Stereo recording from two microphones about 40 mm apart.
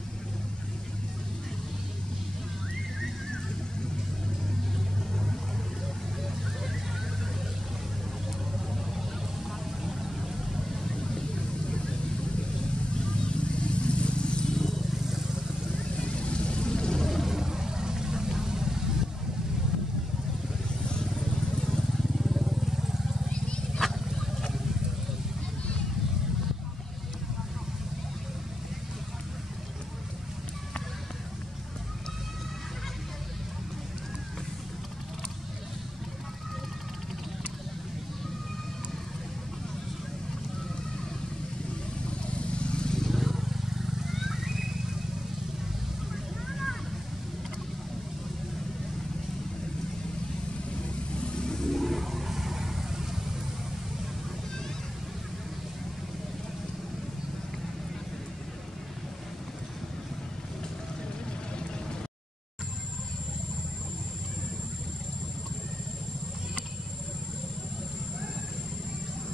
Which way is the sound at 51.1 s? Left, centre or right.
Left.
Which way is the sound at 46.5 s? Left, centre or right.
Centre.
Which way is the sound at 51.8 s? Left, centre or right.
Centre.